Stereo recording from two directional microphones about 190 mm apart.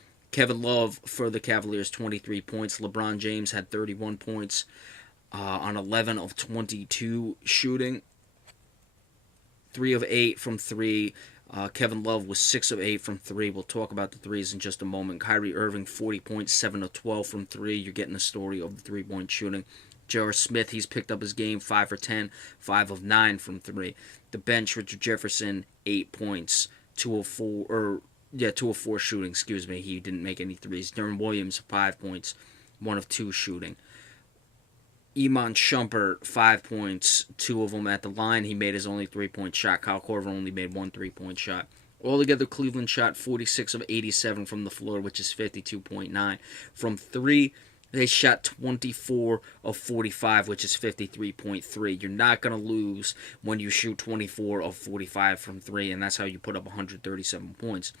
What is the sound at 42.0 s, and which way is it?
Speech, 50° left (ahead or behind).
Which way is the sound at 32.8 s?
10° left (ahead or behind).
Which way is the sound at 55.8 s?
10° left (ahead or behind).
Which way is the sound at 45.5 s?
50° left (ahead or behind).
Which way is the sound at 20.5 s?
10° left (ahead or behind).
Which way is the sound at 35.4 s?
10° left (ahead or behind).